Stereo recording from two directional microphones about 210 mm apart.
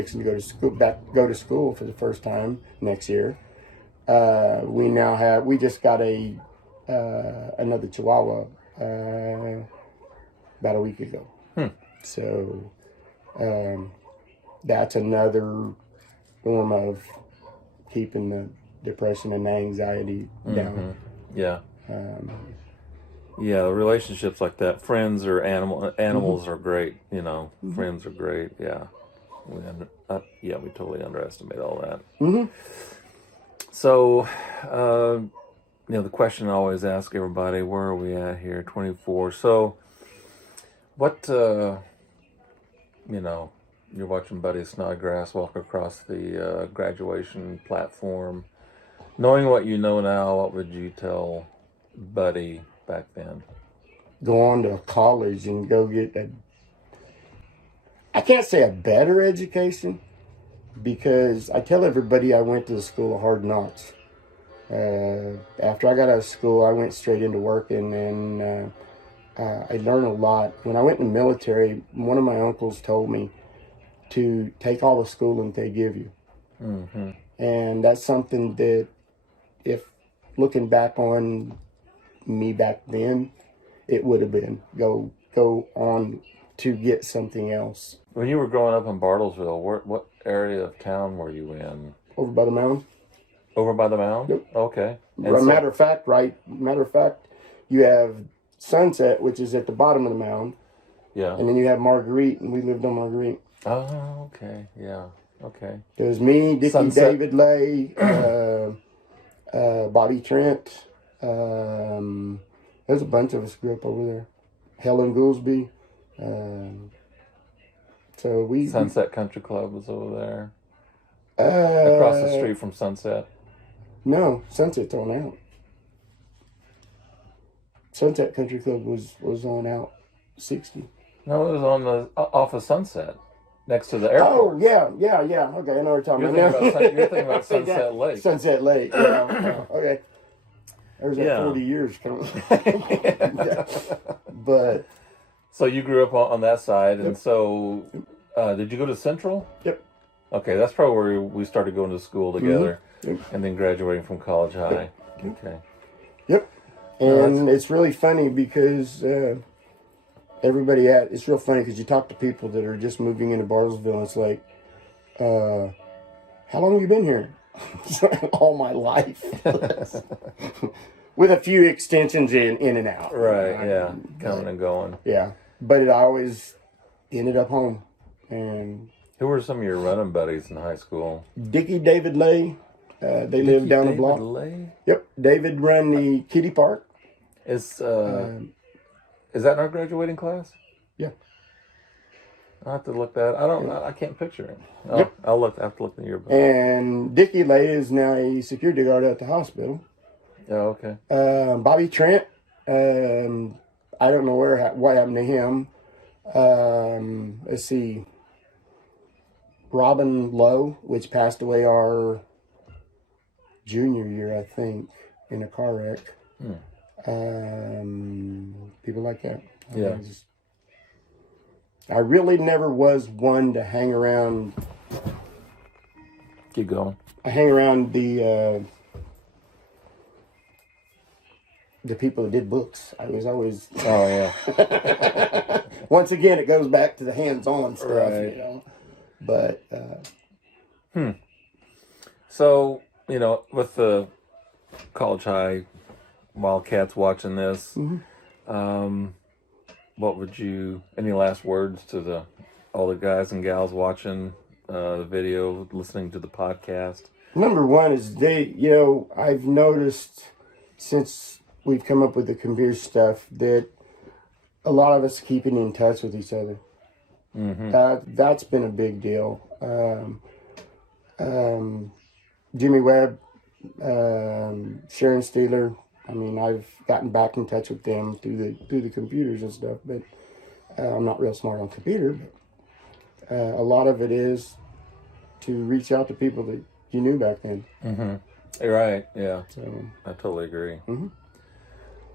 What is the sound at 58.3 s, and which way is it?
Speech, 25° right (ahead or behind).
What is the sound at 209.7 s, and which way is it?
Speech, 25° right (ahead or behind).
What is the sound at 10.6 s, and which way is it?
Speech, 25° right (ahead or behind).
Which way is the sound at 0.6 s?
25° right (ahead or behind).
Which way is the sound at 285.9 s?
25° right (ahead or behind).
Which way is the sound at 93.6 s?
10° left (ahead or behind).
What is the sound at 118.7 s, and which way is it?
Speech, 5° left (ahead or behind).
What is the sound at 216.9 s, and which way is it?
Music, 25° right (ahead or behind).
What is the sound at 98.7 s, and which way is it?
Speech, 25° right (ahead or behind).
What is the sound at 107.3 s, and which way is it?
Speech, 25° right (ahead or behind).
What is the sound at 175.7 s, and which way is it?
Speech, 25° right (ahead or behind).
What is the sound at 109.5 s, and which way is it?
Speech, 25° right (ahead or behind).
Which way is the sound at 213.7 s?
25° right (ahead or behind).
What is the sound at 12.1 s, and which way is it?
Speech, 45° right (ahead or behind).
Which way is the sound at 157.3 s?
25° right (ahead or behind).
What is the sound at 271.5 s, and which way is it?
Speech, 25° right (ahead or behind).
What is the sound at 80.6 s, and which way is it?
Speech, 25° right (ahead or behind).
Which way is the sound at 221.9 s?
25° right (ahead or behind).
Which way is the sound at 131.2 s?
10° left (ahead or behind).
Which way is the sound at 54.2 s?
25° right (ahead or behind).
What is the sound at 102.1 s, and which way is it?
Speech, 30° right (ahead or behind).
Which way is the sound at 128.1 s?
30° right (ahead or behind).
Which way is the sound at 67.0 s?
30° right (ahead or behind).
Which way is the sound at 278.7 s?
25° right (ahead or behind).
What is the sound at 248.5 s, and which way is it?
Speech, 10° left (ahead or behind).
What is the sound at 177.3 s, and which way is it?
Speech, 25° right (ahead or behind).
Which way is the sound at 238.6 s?
25° right (ahead or behind).